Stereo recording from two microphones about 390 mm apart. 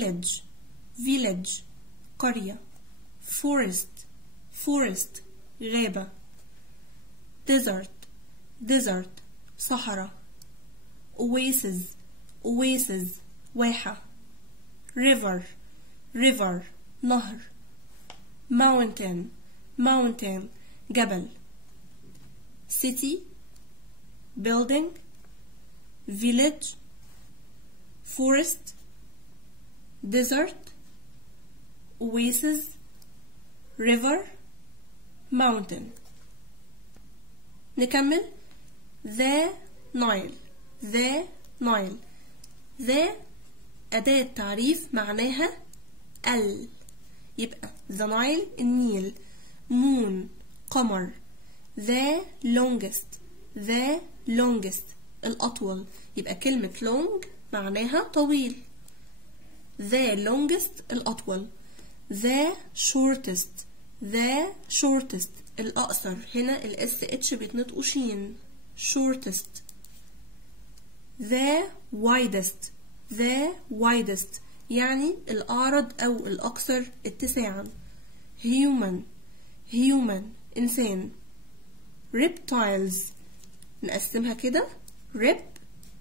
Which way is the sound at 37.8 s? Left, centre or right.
Right.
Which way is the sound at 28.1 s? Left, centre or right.
Right.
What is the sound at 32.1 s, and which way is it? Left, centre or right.
Speech, right.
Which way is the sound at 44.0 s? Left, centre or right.
Right.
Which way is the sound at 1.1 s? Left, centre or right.
Right.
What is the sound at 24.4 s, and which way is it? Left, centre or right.
Speech, right.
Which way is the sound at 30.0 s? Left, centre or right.
Right.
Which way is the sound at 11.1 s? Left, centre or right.
Right.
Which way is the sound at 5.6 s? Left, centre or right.
Right.